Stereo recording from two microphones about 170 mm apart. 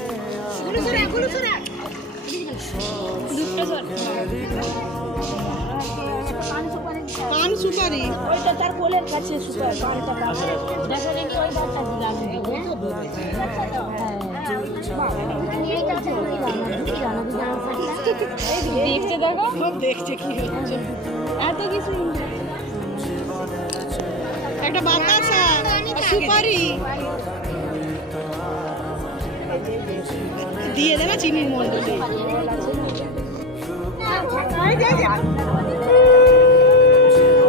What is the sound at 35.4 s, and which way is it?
Speech, centre (ahead or behind).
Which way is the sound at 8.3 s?
40° right (ahead or behind).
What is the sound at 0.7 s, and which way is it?
Speech, 70° left (ahead or behind).